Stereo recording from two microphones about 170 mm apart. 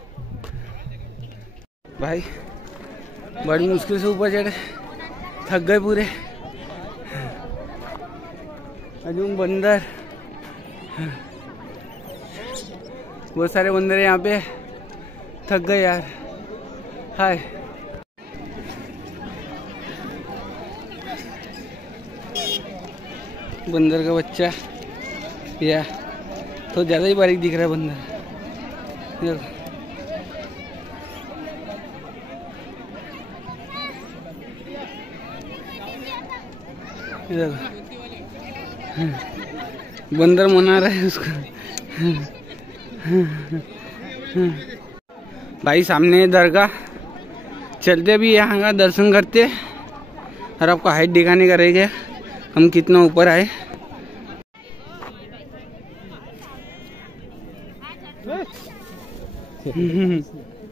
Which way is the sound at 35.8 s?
75° right (ahead or behind).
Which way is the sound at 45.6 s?
5° right (ahead or behind).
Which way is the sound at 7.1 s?
10° left (ahead or behind).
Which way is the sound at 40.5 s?
5° right (ahead or behind).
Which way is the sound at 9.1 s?
15° left (ahead or behind).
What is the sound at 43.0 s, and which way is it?
Speech, 10° right (ahead or behind).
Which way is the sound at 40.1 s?
5° right (ahead or behind).